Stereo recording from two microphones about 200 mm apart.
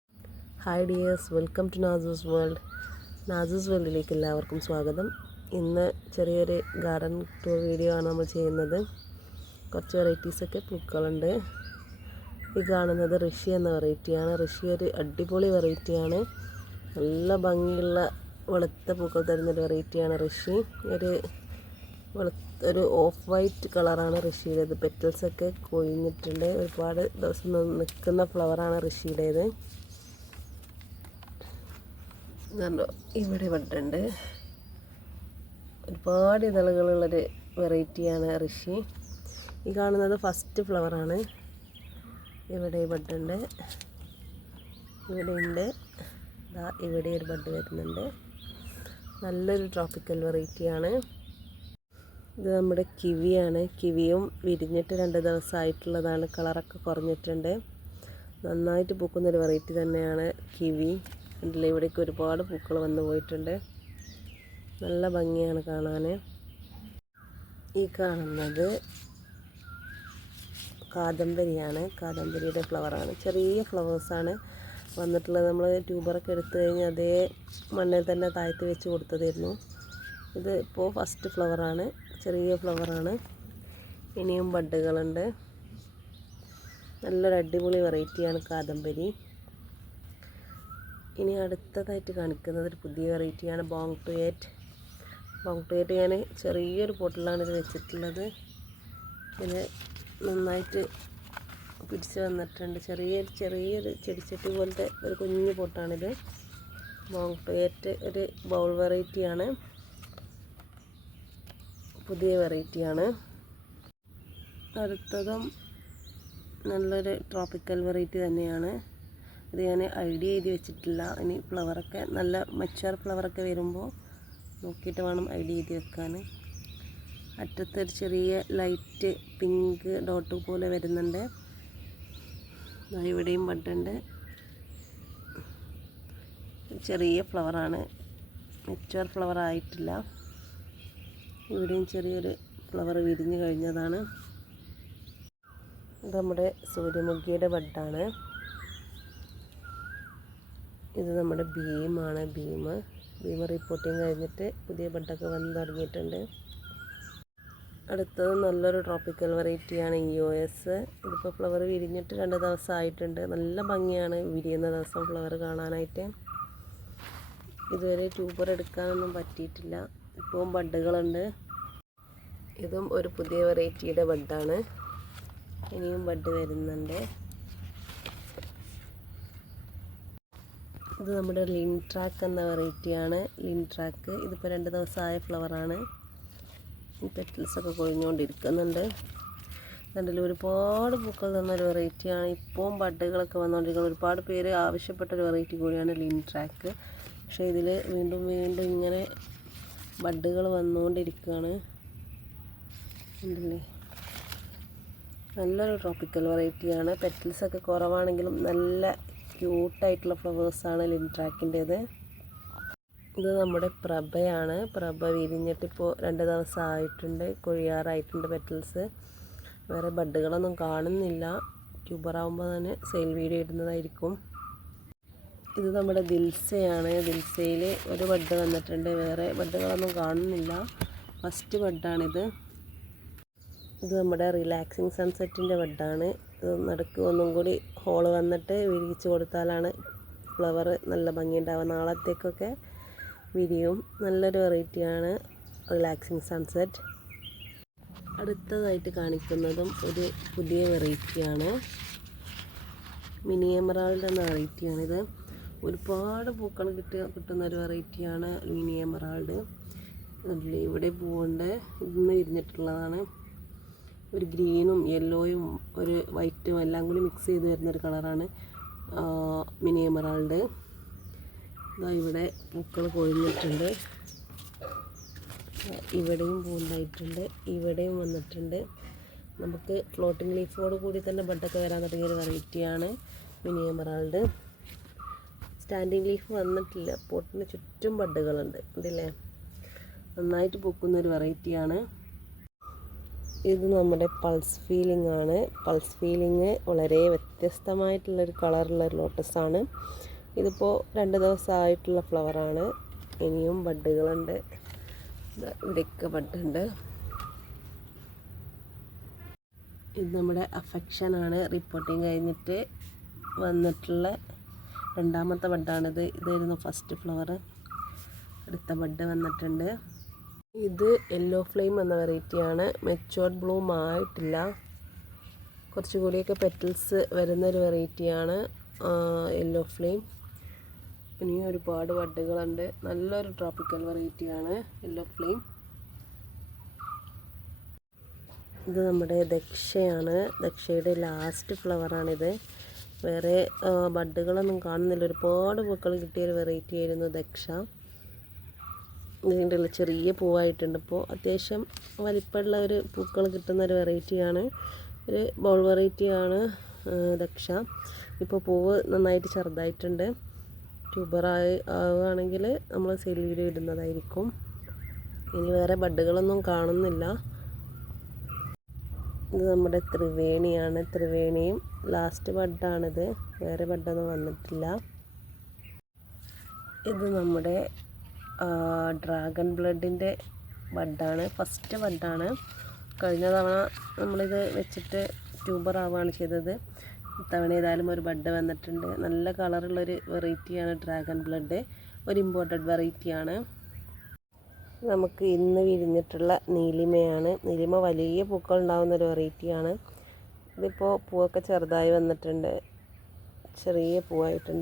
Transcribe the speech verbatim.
Hi dears, welcome to നാസൂസ് world. നാസൂസ് വേൾഡിലേക്ക് എല്ലാവർക്കും സ്വാഗതം. ഇന്ന് ചെറിയൊരു ഗാർഡൻ ടൂർ വീഡിയോ ആണ് നമ്മൾ ചെയ്യുന്നത്. കുറച്ച് വെറൈറ്റീസൊക്കെ പൂക്കളുണ്ട്. ഈ കാണുന്നത് ഋഷി എന്ന വെറൈറ്റിയാണ്. ഋഷി ഒരു അടിപൊളി വെറൈറ്റിയാണ്. നല്ല ഭംഗിയുള്ള വെളുത്ത പൂക്കൾ തരുന്നൊരു വെറൈറ്റിയാണ് ഋഷി. ഒരു വെളുത്ത ഒരു ഓഫ് വൈറ്റ് കളറാണ് ഋഷിയുടേത്. പെറ്റൽസൊക്കെ കൊഴിഞ്ഞിട്ടുണ്ട്. ഒരുപാട് ദിവസം നിൽക്കുന്ന ഫ്ലവറാണ് ഋഷിയുടേത്. ഇവിടെ വിട്ടുണ്ട് ഒരുപാട് ഇതളുകളുള്ളൊരു വെറൈറ്റിയാണ് ഋഷി. ഈ കാണുന്നത് ഫസ്റ്റ് ഫ്ലവറാണ്. ഇവിടെ ബഡുണ്ട്, ഇവിടെ ഉണ്ട്, ഇതാ ഇവിടെ ഒരു ബഡ് വരുന്നുണ്ട്. നല്ലൊരു ട്രോപ്പിക്കൽ വെറൈറ്റിയാണ്. ഇത് നമ്മുടെ കിവിയാണ്. കിവിയും വിരിഞ്ഞിട്ട് രണ്ട് ദിവസമായിട്ടുള്ളതാണ്. കളറൊക്കെ കുറഞ്ഞിട്ടുണ്ട്. നന്നായിട്ട് പൂക്കുന്നൊരു വെറൈറ്റി തന്നെയാണ് കിവി. ഇതിൽ ഇവിടേക്ക് ഒരുപാട് പൂക്കൾ വന്നു പോയിട്ടുണ്ട്. നല്ല ഭംഗിയാണ് കാണാൻ. ഈ കാണുന്നത് കാദംബരിയാണ്. കാദംബരിയുടെ ഫ്ലവറാണ്. ചെറിയ ഫ്ലവേഴ്സാണ് വന്നിട്ടുള്ളത്. നമ്മൾ ട്യൂബറൊക്കെ എടുത്തു കഴിഞ്ഞ് അതേ മണ്ണിൽ തന്നെ താഴ്ത്തി വെച്ച് കൊടുത്തതായിരുന്നു. ഇത് ഇപ്പോൾ ഫസ്റ്റ് ഫ്ലവറാണ്. ചെറിയ ഫ്ലവറാണ്. ഇനിയും ബഡുകളുണ്ട്. നല്ലൊരു അടിപൊളി വെറൈറ്റിയാണ് കാദംബരി. ഇനി അടുത്തതായിട്ട് കാണിക്കുന്നത് ഒരു പുതിയ വെറൈറ്റിയാണ് ബോങ് ടു എയ്റ്റ്. ബോങ് ടു എയ്റ്റ് ഞാൻ ചെറിയൊരു പോട്ടിലാണ് ഇത് വെച്ചിട്ടുള്ളത്. ഇത് നന്നായിട്ട് പിടിച്ച് വന്നിട്ടുണ്ട്. ചെറിയൊരു ചെറിയൊരു ചെടിച്ചട്ടി പോലത്തെ ഒരു കുഞ്ഞു പോട്ടാണിത്. ബോങ് ടു എയ്റ്റ് ഒരു ബൗൾ വെറൈറ്റിയാണ്. പുതിയ വെറൈറ്റിയാണ്. അടുത്തതും നല്ലൊരു ട്രോപ്പിക്കൽ വെറൈറ്റി തന്നെയാണ്. ഇത് ഞാൻ ഐഡിയ ചെയ്ത് വെച്ചിട്ടില്ല. ഇനി ഫ്ലവറൊക്കെ നല്ല മച്ചുവർ ഫ്ലവറൊക്കെ വരുമ്പോൾ നോക്കിയിട്ട് വേണം ഐഡിയ ചെയ്ത് വെക്കാൻ. അറ്റത്തൊരു ചെറിയ ലൈറ്റ് പിങ്ക് ഡോട്ട് പോലെ വരുന്നുണ്ട്. ഇവിടെയും ബഡുണ്ട്. ചെറിയ ഫ്ലവറാണ്, മച്ചുവർ ഫ്ലവർ ആയിട്ടില്ല. ഇവിടെയും ചെറിയൊരു ഫ്ലവർ വിരിഞ്ഞ് കഴിഞ്ഞതാണ്. ഇത് നമ്മുടെ സൂര്യമുഖിയുടെ ബഡാണ്. ഇത് നമ്മുടെ ബീമാണ്. ബീം ബീം റിപ്പോർട്ടിങ് കഴിഞ്ഞിട്ട് പുതിയ ബഡൊക്കെ വന്ന് തുടങ്ങിയിട്ടുണ്ട്. അടുത്തത് നല്ലൊരു ട്രോപ്പിക്കൽ വെറൈറ്റിയാണ് ഇ ഒ എസ്. ഇതിപ്പോൾ ഫ്ലവർ വിരിഞ്ഞിട്ട് രണ്ട് ദിവസം ആയിട്ടുണ്ട്. നല്ല ഭംഗിയാണ് വിരിയുന്ന ദിവസം ഫ്ലവർ കാണാനായിട്ട്. ഇതുവരെ ട്യൂബർ എടുക്കാനൊന്നും പറ്റിയിട്ടില്ല. ഇപ്പം ബഡുകളുണ്ട്. ഇതും ഒരു പുതിയ വെറൈറ്റിയുടെ ബഡാണ്. ഇനിയും ബഡ് വരുന്നുണ്ട്. ഇത് നമ്മുടെ ലിൻ ട്രാക്ക് എന്ന വെറൈറ്റിയാണ്. ലിൻ ട്രാക്ക് ഇതിപ്പോൾ രണ്ട് ദിവസമായ ഫ്ലവറാണ്. പെറ്റൽസൊക്കെ കൊഴിഞ്ഞുകൊണ്ടിരിക്കുന്നുണ്ട്. അതിൽ ഒരുപാട് പൂക്കൾ തന്നൊരു വെറൈറ്റിയാണ്. ഇപ്പോഴും ബഡുകളൊക്കെ വന്നുകൊണ്ടിരിക്കുന്നത്. ഒരുപാട് പേര് ആവശ്യപ്പെട്ടൊരു വെറൈറ്റി കൂടിയാണ് ലിൻ ട്രാക്ക്. പക്ഷേ ഇതിൽ വീണ്ടും വീണ്ടും ഇങ്ങനെ ബഡുകൾ വന്നുകൊണ്ടിരിക്കുകയാണ്. ഉണ്ടല്ലേ. നല്ലൊരു ട്രോപ്പിക്കൽ വെറൈറ്റിയാണ്. പെറ്റൽസൊക്കെ കുറവാണെങ്കിലും നല്ല ക്യൂട്ടായിട്ടുള്ള ഫ്ലവേഴ്സാണ് ലിൻട്രാക്കിൻ്റേത്. ഇത് നമ്മുടെ പ്രഭയാണ്. പ്രഭ വിരിഞ്ഞിട്ടിപ്പോൾ രണ്ട് ദിവസം ആയിട്ടുണ്ട്, കൊഴിയാറായിട്ടുണ്ട് പെറ്റൽസ്. വേറെ ബഡ്ഡുകളൊന്നും കാണുന്നില്ല. ട്യൂബറാകുമ്പോൾ തന്നെ സെയിൽ വീഡിയോ ഇടുന്നതായിരിക്കും. ഇത് നമ്മുടെ ദിൽസയാണ്. ദിൽസയിൽ ഒരു ബഡ് വന്നിട്ടുണ്ട്, വേറെ ബഡ്ഡുകളൊന്നും കാണുന്നില്ല. ഫസ്റ്റ് ബഡാണിത്. ഇത് നമ്മുടെ റിലാക്സിങ് സൺസെറ്റിൻ്റെ ബഡാണ്. ഇത് നടുക്ക് ഒന്നും കൂടി ഹോള് വന്നിട്ട് വിരിയിച്ച് കൊടുത്താലാണ് ഫ്ലവർ നല്ല ഭംഗിയുണ്ടാവുക. നാളത്തേക്കൊക്കെ വിരിയും. നല്ലൊരു വെറൈറ്റിയാണ് റിലാക്സിങ് സൺസെറ്റ്. അടുത്തതായിട്ട് കാണിക്കുന്നതും ഒരു പുതിയ വെറൈറ്റിയാണ്. മിനി എമറാൾഡ് എന്ന വെറൈറ്റിയാണിത്. ഒരുപാട് പൂക്കൾ കിട്ടി കിട്ടുന്ന ഒരു വെറൈറ്റിയാണ് മിനി എമറാൾഡ്. ഇവിടെ പൂവുണ്ട്, ഇന്ന് വിരിഞ്ഞിട്ടുള്ളതാണ്. ഒരു ഗ്രീനും യെല്ലോയും ഒരു വൈറ്റും എല്ലാം കൂടി മിക്സ് ചെയ്ത് വരുന്നൊരു കളറാണ് മിനി എമറാൾഡ്. ഇതാ ഇവിടെ പൂക്കൾ കൊഴിഞ്ഞിട്ടുണ്ട്. ഇവിടെയും പൂണ്ടായിട്ടുണ്ട്, ഇവിടെയും വന്നിട്ടുണ്ട്. നമുക്ക് ഫ്ലോട്ടിംഗ് ലീഫോട് കൂടി തന്നെ ബഡൊക്കെ വരാൻ തുടങ്ങിയൊരു വെറൈറ്റിയാണ് മിനി എമറാൾഡ്. സ്റ്റാൻഡിങ് ലീഫ് വന്നിട്ടില്ല, പോട്ടിന് ചുറ്റും ബഡുകളുണ്ട്, ഉണ്ടല്ലേ? നന്നായിട്ട് പൂക്കുന്നൊരു വെറൈറ്റിയാണ്. ഇത് നമ്മുടെ പൾസ് ഫീലിംഗ് ആണ്. പൾസ് ഫീലിംഗ് വളരെ വ്യത്യസ്തമായിട്ടുള്ളൊരു കളറുള്ളൊരു ലോട്ടസാണ്. ഇതിപ്പോൾ രണ്ട് ദിവസമായിട്ടുള്ള ഫ്ലവറാണ്. ഇനിയും ബഡുകളുണ്ട്. ഇവിടെയൊക്കെ ബഡുണ്ട്. ഇത് നമ്മുടെ അഫെക്ഷനാണ്. റിപ്പോർട്ടിങ് കഴിഞ്ഞിട്ട് വന്നിട്ടുള്ള രണ്ടാമത്തെ ബഡാണിത്. ഇതായിരുന്നു ഫസ്റ്റ് ഫ്ലവർ. അടുത്ത ബഡ് വന്നിട്ടുണ്ട്. ഇത് യെല്ലോ ഫ്ലെയിം എന്ന വെറൈറ്റിയാണ്. മെച്ചുവർഡ് ബ്ലൂം ആയിട്ടില്ല, കുറച്ചുകൂടിയൊക്കെ പെറ്റൽസ് വരുന്നൊരു വെറൈറ്റിയാണ് യെല്ലോ ഫ്ലെയിം. ഇനിയും ഒരുപാട് ബഡുകളുണ്ട്. നല്ലൊരു ട്രോപ്പിക്കൽ വെറൈറ്റിയാണ് യെല്ലോ ഫ്ലെയിം. ഇത് നമ്മുടെ ദക്ഷയാണ്. ദക്ഷയുടെ ലാസ്റ്റ് ഫ്ലവറാണിത്. വേറെ ബഡുകളൊന്നും കാണുന്നില്ല. ഒരുപാട് പൂക്കൾ കിട്ടിയൊരു വെറൈറ്റി ആയിരുന്നു ദക്ഷ. ഇതിൻ്റെ ഉള്ള ചെറിയ പൂവായിട്ടുണ്ട്. ഇപ്പോൾ അത്യാവശ്യം വലിപ്പമുള്ള ഒരു പൂക്കൾ കിട്ടുന്ന ഒരു വെറൈറ്റിയാണ്. ഒരു ബോൾ വെറൈറ്റിയാണ് ദക്ഷ. ഇപ്പോൾ പൂവ് നന്നായിട്ട് ചെറുതായിട്ടുണ്ട്. ട്യൂബറായി ആവുകയാണെങ്കിൽ നമ്മൾ സെയിൽ വീഡിയോ ഇടുന്നതായിരിക്കും. ഇനി വേറെ ബഡുകളൊന്നും കാണുന്നില്ല. ഇത് നമ്മുടെ ത്രിവേണിയാണ്. ത്രിവേണിയും ലാസ്റ്റ് ബഡാണിത്. വേറെ ബഡൊന്നും വന്നിട്ടില്ല. ഇത് നമ്മുടെ ഡ്രാഗൺ ബ്ലഡിൻ്റെ ബഡാണ്. ഫസ്റ്റ് ബഡാണ്. കഴിഞ്ഞ തവണ നമ്മളിത് വെച്ചിട്ട് ട്യൂബർ ആവുകയാണ് ചെയ്തത്. ഇത്തവണ ഏതായാലും ഒരു ബഡ് വന്നിട്ടുണ്ട്. നല്ല കളറുള്ളൊരു വെറൈറ്റിയാണ് ഡ്രാഗൺ ബ്ലഡ്. ഒരു ഇമ്പോർട്ടഡ് വെറൈറ്റിയാണ്. നമുക്ക് ഇന്ന് വിരിഞ്ഞിട്ടുള്ള നീലിമയാണ്. നീലിമ വലിയ പൂക്കൾ ഉണ്ടാകുന്നൊരു വെറൈറ്റിയാണ്. ഇതിപ്പോൾ പൂവൊക്കെ ചെറുതായി വന്നിട്ടുണ്ട്, ചെറിയ പൂവായിട്ടുണ്ട്.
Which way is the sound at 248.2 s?
20° left (ahead or behind).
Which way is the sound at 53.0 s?
35° left (ahead or behind).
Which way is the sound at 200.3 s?
30° left (ahead or behind).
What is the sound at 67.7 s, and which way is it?
Speech, 15° left (ahead or behind).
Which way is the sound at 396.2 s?
30° left (ahead or behind).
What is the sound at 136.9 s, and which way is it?
Speech, 10° left (ahead or behind).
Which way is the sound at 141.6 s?
15° left (ahead or behind).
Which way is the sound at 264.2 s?
15° left (ahead or behind).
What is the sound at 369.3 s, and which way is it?
Speech, 15° left (ahead or behind).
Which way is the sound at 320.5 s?
15° left (ahead or behind).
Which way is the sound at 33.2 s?
10° left (ahead or behind).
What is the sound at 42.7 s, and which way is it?
Speech, 10° left (ahead or behind).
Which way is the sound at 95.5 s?
10° left (ahead or behind).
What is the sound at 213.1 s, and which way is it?
Speech, 5° left (ahead or behind).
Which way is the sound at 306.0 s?
15° left (ahead or behind).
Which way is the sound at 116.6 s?
10° left (ahead or behind).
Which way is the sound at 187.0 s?
20° left (ahead or behind).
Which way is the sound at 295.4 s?
15° left (ahead or behind).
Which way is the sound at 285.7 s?
20° left (ahead or behind).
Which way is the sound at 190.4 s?
10° left (ahead or behind).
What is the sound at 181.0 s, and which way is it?
Speech, 15° left (ahead or behind).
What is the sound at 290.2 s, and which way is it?
Speech, 15° left (ahead or behind).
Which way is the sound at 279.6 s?
30° left (ahead or behind).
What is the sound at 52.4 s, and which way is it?
Speech, 10° left (ahead or behind).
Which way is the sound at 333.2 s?
5° left (ahead or behind).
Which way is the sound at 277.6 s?
30° left (ahead or behind).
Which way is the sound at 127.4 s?
10° left (ahead or behind).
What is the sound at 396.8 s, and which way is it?
Speech, 30° left (ahead or behind).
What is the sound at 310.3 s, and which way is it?
Speech, 15° left (ahead or behind).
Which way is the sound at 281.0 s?
30° left (ahead or behind).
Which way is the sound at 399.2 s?
25° left (ahead or behind).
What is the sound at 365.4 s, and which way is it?
Speech, 15° left (ahead or behind).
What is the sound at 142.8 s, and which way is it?
Speech, 15° left (ahead or behind).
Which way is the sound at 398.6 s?
15° left (ahead or behind).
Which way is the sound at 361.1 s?
15° left (ahead or behind).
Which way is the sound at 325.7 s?
15° left (ahead or behind).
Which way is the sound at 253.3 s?
20° left (ahead or behind).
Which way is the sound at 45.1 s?
20° left (ahead or behind).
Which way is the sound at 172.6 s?
5° left (ahead or behind).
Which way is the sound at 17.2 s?
15° left (ahead or behind).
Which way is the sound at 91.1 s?
10° left (ahead or behind).